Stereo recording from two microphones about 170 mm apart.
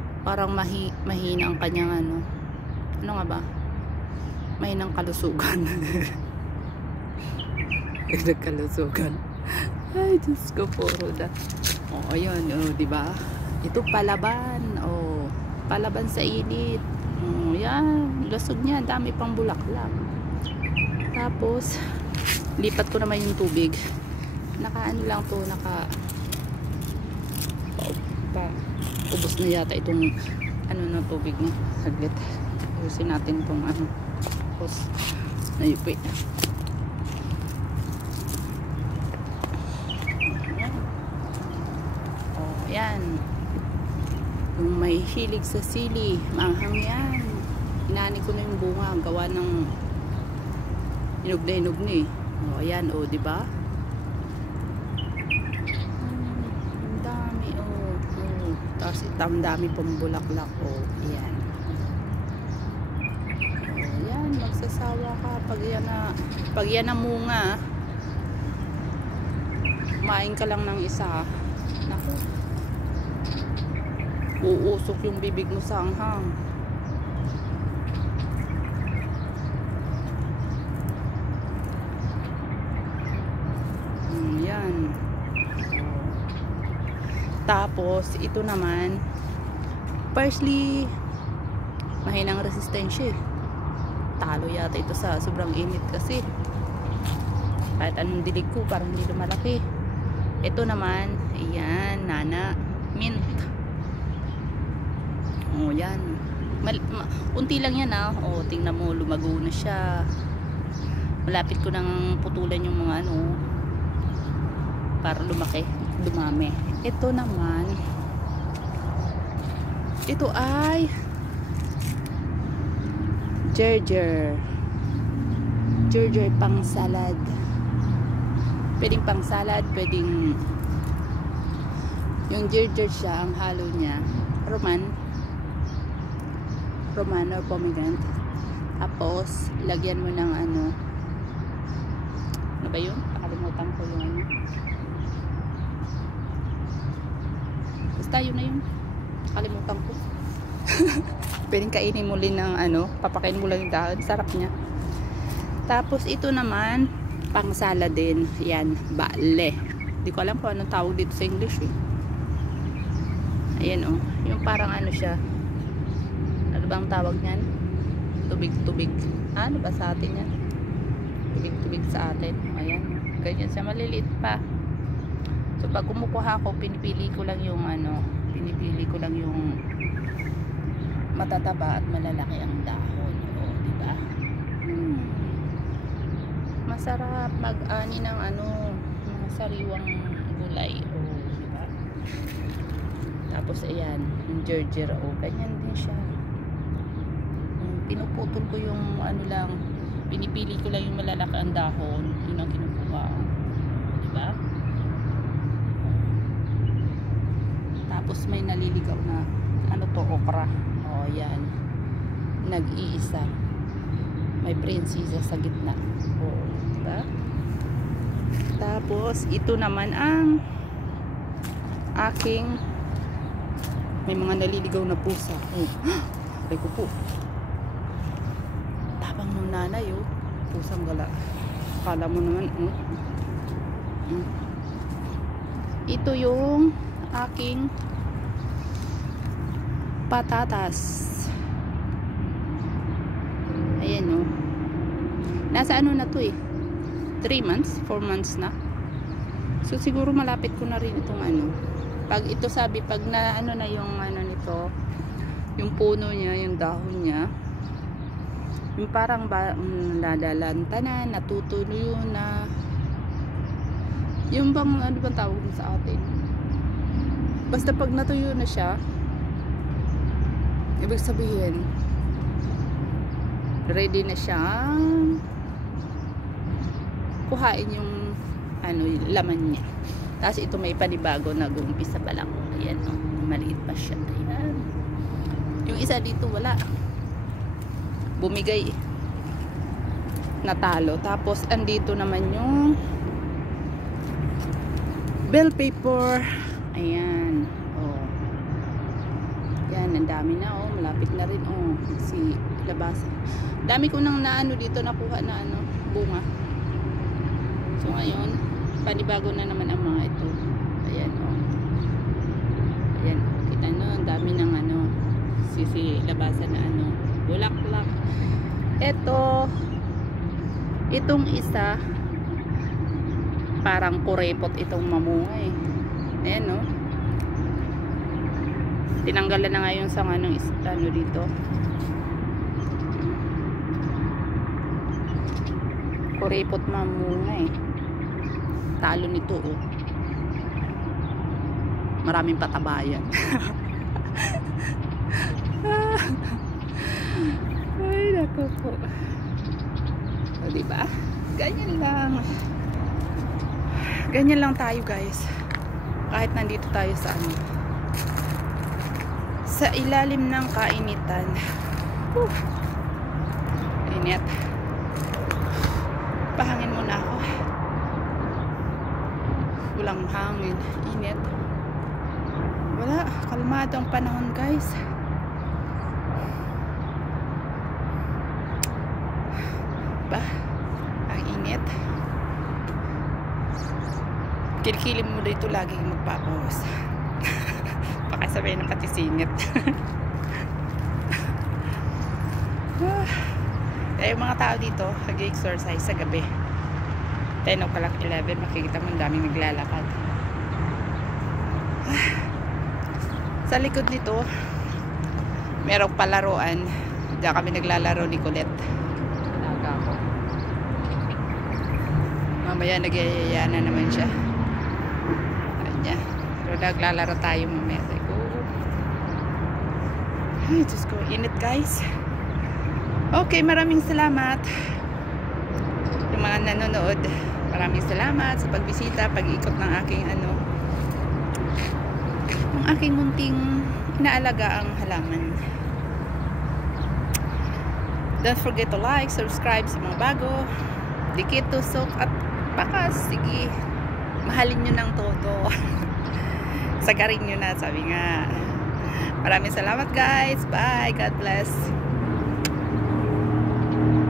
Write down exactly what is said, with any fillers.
parang mahi, mahina ang kanyang ano. Ano nga ba? Mahinang kalusugan. Nagkalusugan. Ay, Diyos ko po, Roda. O, ayun, o, diba? Ito palaban. O, palaban sa init. O, yan. Lasog niya. Dami pang bulaklak. Tapos, lipat ko naman yung tubig. Naka, ano lang to, naka, pa, pa, ubos na yata itong, ano na tubig niya. Saglit. Usin natin itong, ano, tapos, nayupi. Yan. Yung may hilig sa sili, manghang yan. Inani ko na yung bunga, gawa ng hinog na hinog na eh. O, ayan, o, diba? Ang dami, o. o. Tapos, ang dami pang bulaklak, o. Ayan. O, ayan, magsasawa ka. Pag yan na, pag yan na munga, kumain ka lang ng isa. Naku. Uusok yung bibig mo sa anghang. Hmm, yan. Tapos, ito naman, parsley, mahinang resistensya. Talo yata ito sa sobrang init kasi. Kahit anong dilig ko, parang hindi lumalaki. Ito naman, ayan, nana, mint. O, oh, yan. Mal ma unti lang yan, ah. O, oh, tingnan mo, lumago na siya. Malapit ko nang putulan yung mga ano para lumaki, dumami. Ito naman, ito ay gerger. Gerger pang salad. Pwedeng pang salad, pwedeng yung gerger siya, ang halo niya. Roman. Romano pomegranate. Tapos, lagyan mo ng ano. Ano ba yun? Nakalimutan ko yung ano. Basta yun na yun. Nakalimutan ko. Pwedeng kainin mo rin ng ano. Papakain mo lang yung dahon. Sarap niya. Tapos, ito naman, pang salad din. Yan, bale. Hindi ko alam kung anong tawag dito sa English eh. Ayan o. Oh. Yung parang ano siya. Bang tawag niyan? Tubig-tubig. Ano ba sa atin yan? Tubig-tubig sa atin. Ayan. Ganyan siya. Maliliit pa. So, pag kumukuha ko, pinipili ko lang yung ano, pinipili ko lang yung matataba at malalaki ang dahon. O, diba? Hmm. Masarap mag-ani ng ano, mga sariwang gulay. O, diba? Tapos, ayan. Yung gerger. O, ganyan din siya. Pinuputol ko yung ano lang, pinipili ko lang yung malalaki ang dahon, yun ang kinukuha. Diba? Tapos may naliligaw na ano to, okra. O yan, nag-iisa, may prinsesa sa gitna. O, diba? Tapos ito naman ang aking may mga naliligaw na pusa. O, ay ko po, nanay, oh. Pusang gala. Kala mo naman, oh. Mm. Ito yung aking patatas. Ayan o. Nasa ano na to eh. three months, four months na. So siguro malapit ko na rin itong ano. Pag ito sabi, pag na ano na yung ano nito, yung puno niya, yung dahon niya, yung parang ba, um, ladalanta na, natutuloy na. Yung bang, ano bang tawag sa atin? Basta pag natuyo na siya, ibig sabihin, ready na siya kuhain yung ano, yung laman niya. Tapos ito may panibago na gumpisa pa lang. Ayan, no? Maliit pa siya. Ayan. Yung isa dito wala. Bumigay. Natalo. Tapos andito naman yung bell paper. Ayan. Oh. Yan, ang dami na oh. Malapit na rin oh. Si labasa. Dami ko nang naano dito nakuha na ano, bunga. So ngayon, panibago na naman ang mga ito. Ayan oh. Ayan. Kita nyo, ang dami ng ano, sisi labasa na ano, bulaklak. Ito, itong isa, parang kurepot itong mamunga eh. Ayan no. Tinanggalan na nga yung sanga ng ano dito. Kurepot mamunga eh. Talo nito oh. Maraming patabayan. Ay nako po. O diba? Ganyan lang. Ganyan lang tayo guys. Kahit nandito tayo sa ano, sa ilalim ng kainitan. Whew. Init. Pahangin muna ako. Walang hangin. Init. Wala. Kalmado ang panahon guys. Ba? Ang init. Kilikili mo dito lagi magpapawas. Pakasabay ng katisingit. Kaya yung mga tao dito nag-exercise sa gabi. ten o'clock, eleven, makikita mo ang daming naglalakad. Sa likod nito merong palaruan. Diyan kami naglalaro ni Colette. Talaga ako. Mamaya nagyayaya na naman siya. Ayan. Pero naglalaro tayo mamaya. Ay, Diyos ko, init guys. Okay, maraming salamat. Yung mga nanonood, maraming salamat sa pagbisita, pag-ikot ng aking ano, ng aking munting inaalaga ang halaman. Don't forget to like, subscribe sa mga bago. Dikit, tusok at pakas. Sige, mahalin nyo ng todo. Sagarin nyo na, sabi nga. Maraming salamat guys. Bye. God bless.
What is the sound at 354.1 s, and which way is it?
Speech, 10° left (ahead or behind).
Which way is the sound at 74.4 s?
15° right (ahead or behind).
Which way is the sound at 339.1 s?
30° right (ahead or behind).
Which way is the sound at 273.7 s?
20° right (ahead or behind).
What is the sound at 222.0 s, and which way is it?
Speech, 10° right (ahead or behind).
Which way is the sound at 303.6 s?
20° right (ahead or behind).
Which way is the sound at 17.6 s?
10° right (ahead or behind).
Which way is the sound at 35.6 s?
10° right (ahead or behind).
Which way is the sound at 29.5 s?
30° right (ahead or behind).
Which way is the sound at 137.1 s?
20° right (ahead or behind).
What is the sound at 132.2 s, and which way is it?
Speech, 20° right (ahead or behind).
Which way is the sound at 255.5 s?
20° right (ahead or behind).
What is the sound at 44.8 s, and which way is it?
Speech, 10° right (ahead or behind).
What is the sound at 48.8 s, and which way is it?
Speech, 20° right (ahead or behind).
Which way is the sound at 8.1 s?
20° right (ahead or behind).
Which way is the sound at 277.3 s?
20° right (ahead or behind).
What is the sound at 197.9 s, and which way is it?
Speech, 15° right (ahead or behind).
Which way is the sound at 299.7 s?
20° right (ahead or behind).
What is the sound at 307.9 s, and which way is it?
Speech, 25° right (ahead or behind).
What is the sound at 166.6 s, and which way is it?
Speech, 10° right (ahead or behind).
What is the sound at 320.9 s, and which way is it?
Speech, 10° right (ahead or behind).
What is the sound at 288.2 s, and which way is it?
Speech, 5° right (ahead or behind).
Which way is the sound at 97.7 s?
10° right (ahead or behind).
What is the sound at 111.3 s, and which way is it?
Speech, centre (ahead or behind).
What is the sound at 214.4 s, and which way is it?
Speech, 30° right (ahead or behind).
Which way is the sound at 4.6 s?
15° right (ahead or behind).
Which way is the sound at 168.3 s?
15° right (ahead or behind).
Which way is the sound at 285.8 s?
15° right (ahead or behind).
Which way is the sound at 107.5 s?
5° right (ahead or behind).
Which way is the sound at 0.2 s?
15° right (ahead or behind).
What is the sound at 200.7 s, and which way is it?
Speech, 30° right (ahead or behind).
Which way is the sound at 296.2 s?
10° right (ahead or behind).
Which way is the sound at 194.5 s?
20° right (ahead or behind).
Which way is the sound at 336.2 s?
10° left (ahead or behind).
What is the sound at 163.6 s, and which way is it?
Speech, centre (ahead or behind).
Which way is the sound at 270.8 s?
20° right (ahead or behind).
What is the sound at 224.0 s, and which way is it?
Speech, 15° right (ahead or behind).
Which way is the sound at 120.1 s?
Centre (ahead or behind).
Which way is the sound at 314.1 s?
20° right (ahead or behind).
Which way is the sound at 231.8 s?
5° right (ahead or behind).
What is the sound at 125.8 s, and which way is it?
Speech, 20° right (ahead or behind).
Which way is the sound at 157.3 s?
20° right (ahead or behind).